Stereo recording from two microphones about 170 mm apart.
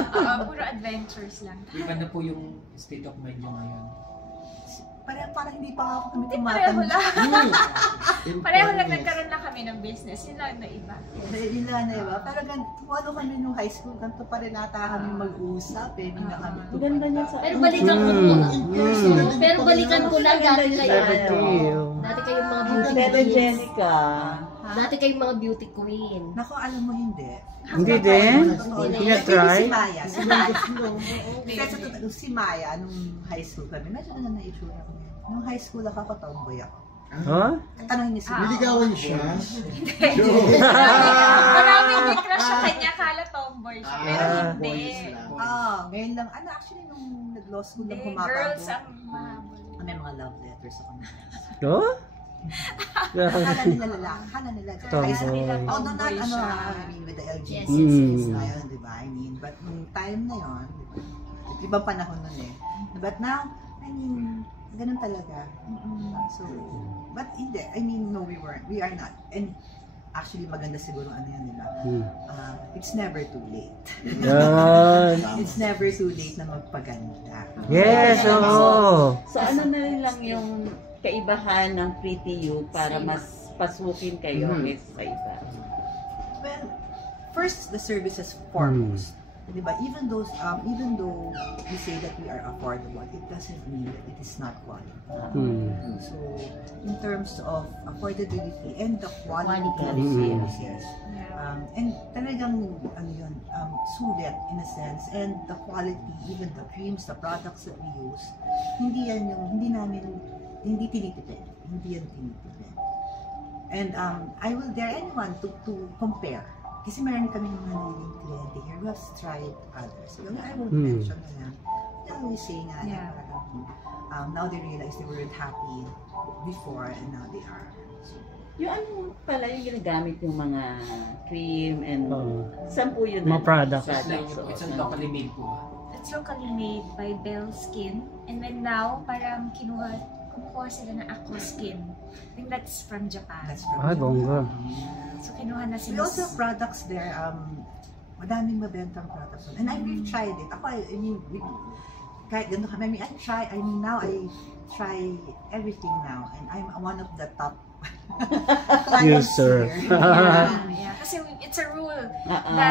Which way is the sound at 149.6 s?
15° left (ahead or behind).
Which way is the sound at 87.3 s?
15° left (ahead or behind).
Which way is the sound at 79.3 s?
40° left (ahead or behind).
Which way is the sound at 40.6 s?
15° right (ahead or behind).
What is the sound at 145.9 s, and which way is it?
A woman's voice, 10° left (ahead or behind).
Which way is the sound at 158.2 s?
30° left (ahead or behind).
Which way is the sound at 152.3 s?
15° left (ahead or behind).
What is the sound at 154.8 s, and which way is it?
A woman's voice, 15° left (ahead or behind).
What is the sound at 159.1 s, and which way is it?
Speech, 20° right (ahead or behind).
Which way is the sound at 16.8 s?
30° left (ahead or behind).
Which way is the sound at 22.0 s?
90° left.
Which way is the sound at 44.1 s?
15° right (ahead or behind).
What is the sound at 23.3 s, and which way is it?
A woman's voice, 35° left (ahead or behind).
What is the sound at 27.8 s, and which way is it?
Speech, 15° right (ahead or behind).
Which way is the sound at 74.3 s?
20° right (ahead or behind).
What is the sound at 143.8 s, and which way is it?
Speech, 15° right (ahead or behind).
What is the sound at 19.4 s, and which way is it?
Music, 90° left.